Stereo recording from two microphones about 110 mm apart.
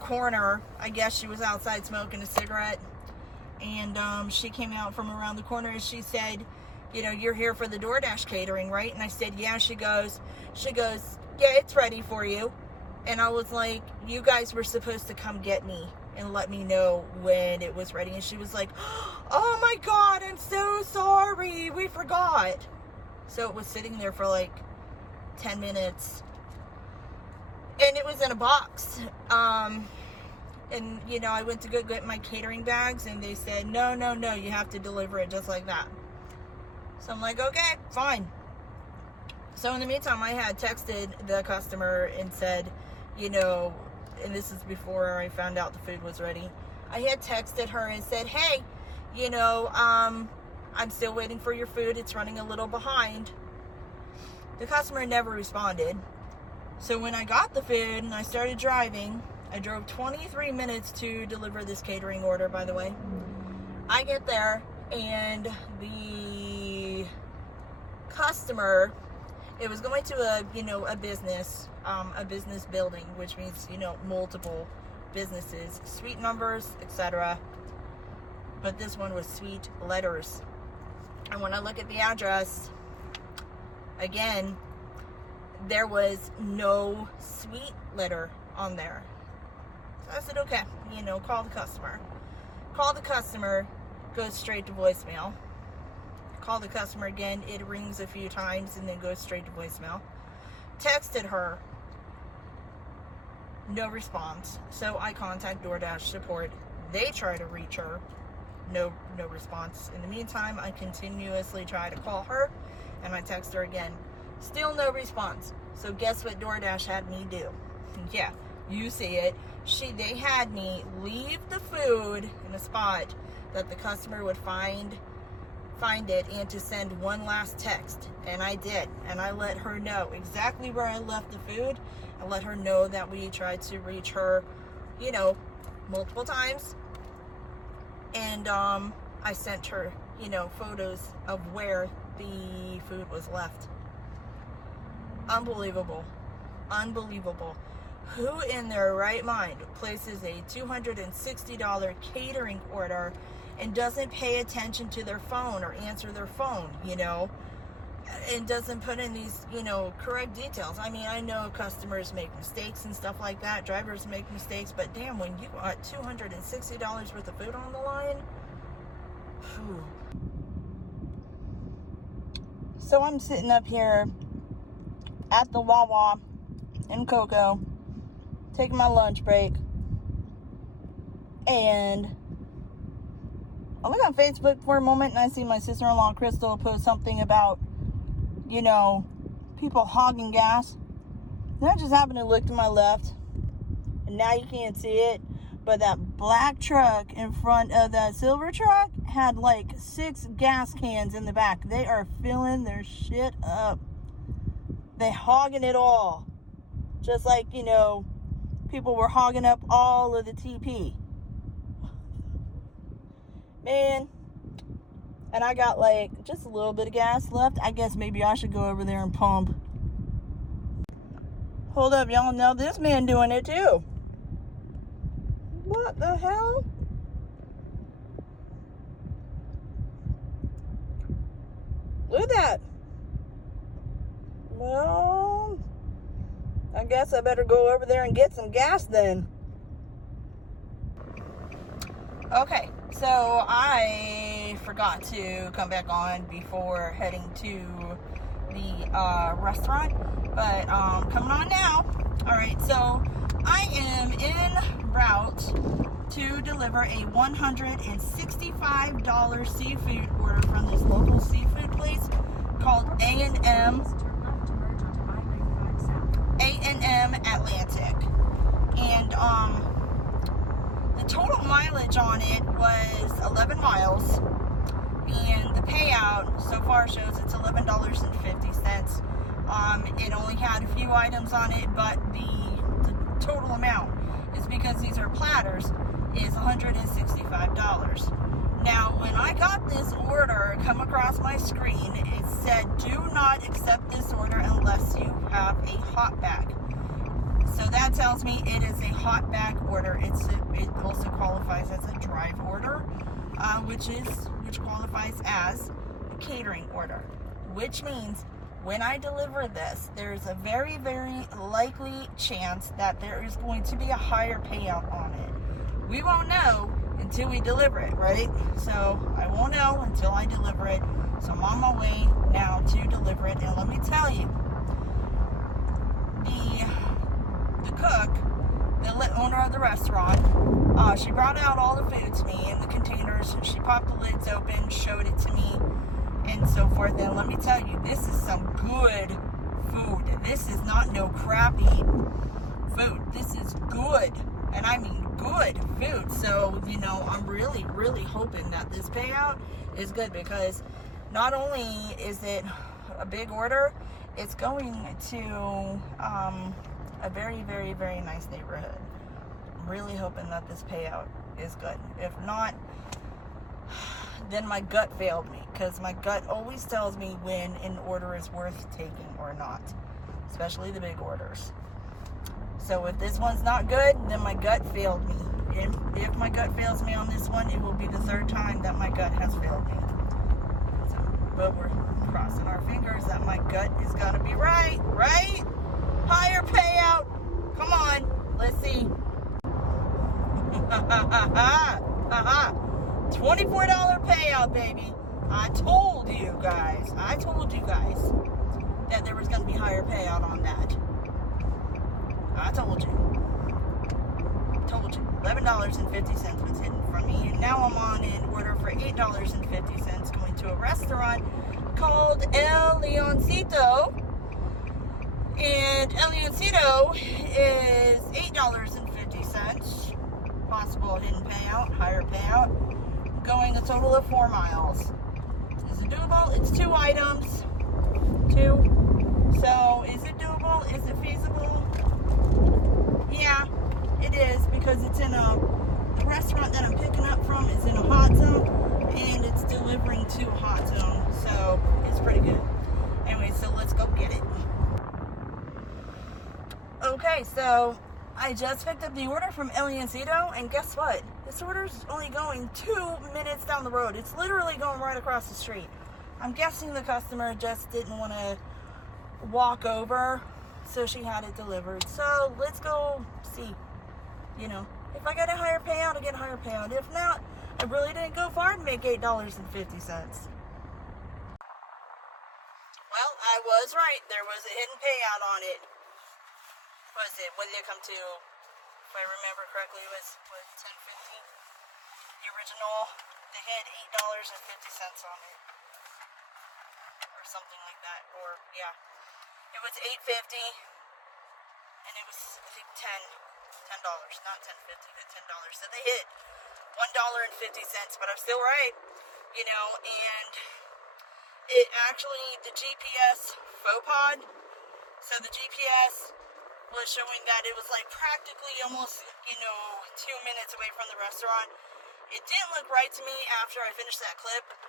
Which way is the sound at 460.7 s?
30° right (ahead or behind).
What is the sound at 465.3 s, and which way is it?
Speech, 30° right (ahead or behind).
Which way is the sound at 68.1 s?
30° right (ahead or behind).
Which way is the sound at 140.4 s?
30° right (ahead or behind).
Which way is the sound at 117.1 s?
35° right (ahead or behind).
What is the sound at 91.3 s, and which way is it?
A woman's voice, 30° right (ahead or behind).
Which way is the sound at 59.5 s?
40° right (ahead or behind).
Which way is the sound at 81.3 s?
30° right (ahead or behind).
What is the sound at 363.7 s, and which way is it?
Gasp, 35° right (ahead or behind).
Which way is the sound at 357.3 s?
20° left (ahead or behind).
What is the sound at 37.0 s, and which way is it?
Speech, 35° right (ahead or behind).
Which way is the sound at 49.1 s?
30° right (ahead or behind).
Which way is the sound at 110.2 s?
30° right (ahead or behind).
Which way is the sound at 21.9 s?
35° right (ahead or behind).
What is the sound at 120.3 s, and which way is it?
A woman's voice, 35° right (ahead or behind).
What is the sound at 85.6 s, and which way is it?
A woman's voice, 35° right (ahead or behind).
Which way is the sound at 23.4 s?
35° right (ahead or behind).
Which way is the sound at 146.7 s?
35° right (ahead or behind).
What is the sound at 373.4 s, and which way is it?
Speech, 35° right (ahead or behind).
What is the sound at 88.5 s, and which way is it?
A woman's voice, 35° right (ahead or behind).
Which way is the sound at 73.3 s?
Centre (ahead or behind).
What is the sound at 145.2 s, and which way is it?
Speech, 30° right (ahead or behind).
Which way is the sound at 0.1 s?
35° right (ahead or behind).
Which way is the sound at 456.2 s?
Centre (ahead or behind).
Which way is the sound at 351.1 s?
30° right (ahead or behind).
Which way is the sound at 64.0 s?
25° right (ahead or behind).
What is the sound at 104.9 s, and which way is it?
Speech, 30° right (ahead or behind).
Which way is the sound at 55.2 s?
30° right (ahead or behind).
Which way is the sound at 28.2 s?
30° right (ahead or behind).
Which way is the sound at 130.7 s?
40° right (ahead or behind).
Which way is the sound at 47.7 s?
25° right (ahead or behind).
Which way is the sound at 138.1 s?
30° right (ahead or behind).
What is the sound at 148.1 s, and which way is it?
Speech, 35° right (ahead or behind).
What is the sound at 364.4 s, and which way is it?
Speech, 30° right (ahead or behind).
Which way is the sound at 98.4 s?
30° right (ahead or behind).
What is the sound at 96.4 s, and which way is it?
Speech, 30° right (ahead or behind).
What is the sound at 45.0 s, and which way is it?
Speech, 30° right (ahead or behind).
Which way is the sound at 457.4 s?
30° right (ahead or behind).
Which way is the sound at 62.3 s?
30° right (ahead or behind).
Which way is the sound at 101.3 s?
30° right (ahead or behind).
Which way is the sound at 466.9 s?
30° right (ahead or behind).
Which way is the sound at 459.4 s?
30° right (ahead or behind).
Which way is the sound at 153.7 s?
35° right (ahead or behind).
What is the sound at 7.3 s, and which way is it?
Speech, 35° right (ahead or behind).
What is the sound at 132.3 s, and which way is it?
A woman's voice, 35° right (ahead or behind).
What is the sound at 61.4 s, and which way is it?
Vehicle, 35° right (ahead or behind).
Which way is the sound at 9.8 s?
35° right (ahead or behind).